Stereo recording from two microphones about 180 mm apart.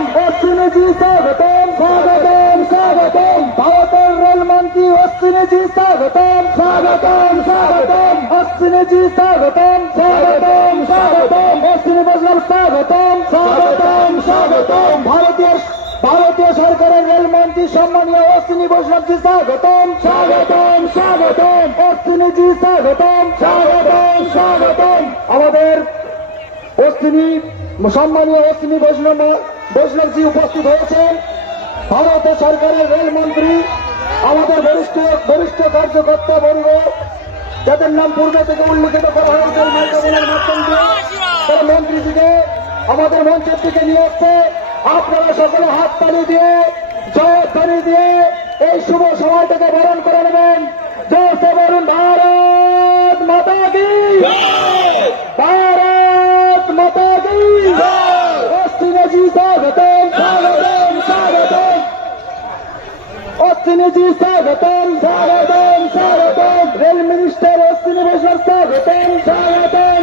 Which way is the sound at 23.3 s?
45° left (ahead or behind).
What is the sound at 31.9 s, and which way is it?
A man's voice, 45° left (ahead or behind).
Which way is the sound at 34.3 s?
45° left (ahead or behind).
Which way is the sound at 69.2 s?
60° left (ahead or behind).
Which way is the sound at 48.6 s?
45° left (ahead or behind).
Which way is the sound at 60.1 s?
25° left (ahead or behind).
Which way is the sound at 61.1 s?
50° left (ahead or behind).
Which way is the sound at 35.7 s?
50° left (ahead or behind).